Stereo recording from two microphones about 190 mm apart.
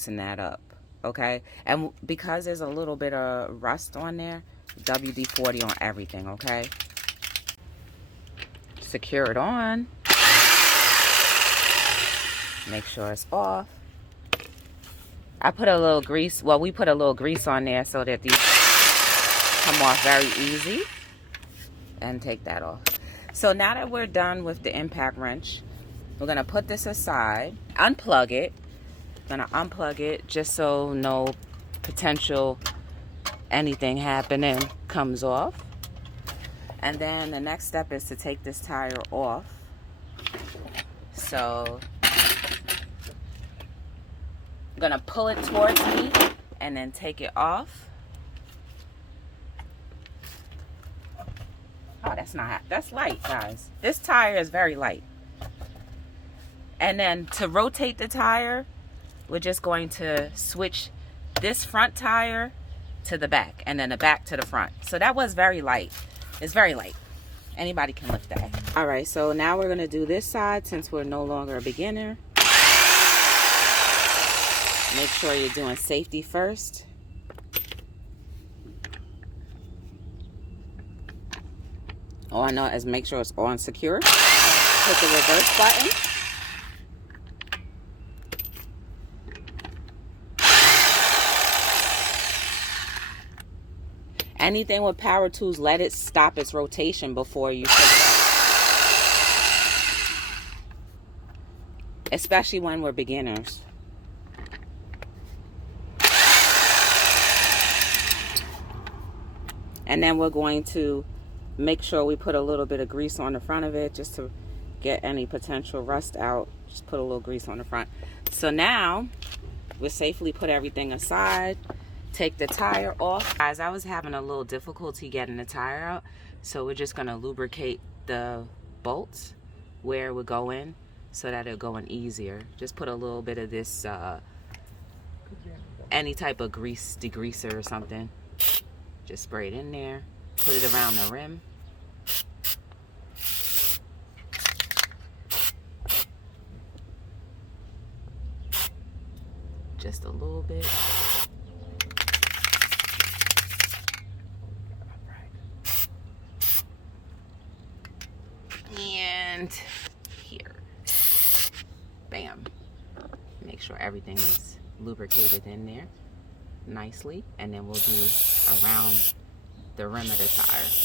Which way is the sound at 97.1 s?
20° right (ahead or behind).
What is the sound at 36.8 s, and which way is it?
Speech, 15° left (ahead or behind).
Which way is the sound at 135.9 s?
Centre (ahead or behind).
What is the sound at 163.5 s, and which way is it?
Speech, 5° right (ahead or behind).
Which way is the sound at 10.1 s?
5° right (ahead or behind).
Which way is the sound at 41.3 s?
5° left (ahead or behind).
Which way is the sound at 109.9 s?
15° right (ahead or behind).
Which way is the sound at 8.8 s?
10° left (ahead or behind).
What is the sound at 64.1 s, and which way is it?
Speech, centre (ahead or behind).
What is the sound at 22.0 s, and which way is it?
Speech, 20° left (ahead or behind).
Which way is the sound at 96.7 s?
45° right (ahead or behind).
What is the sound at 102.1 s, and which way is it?
Speech, centre (ahead or behind).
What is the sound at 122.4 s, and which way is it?
Speech, 15° left (ahead or behind).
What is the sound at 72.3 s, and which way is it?
Drill, 5° right (ahead or behind).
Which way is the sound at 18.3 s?
Centre (ahead or behind).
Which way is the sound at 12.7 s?
10° left (ahead or behind).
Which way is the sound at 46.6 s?
15° left (ahead or behind).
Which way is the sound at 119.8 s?
35° right (ahead or behind).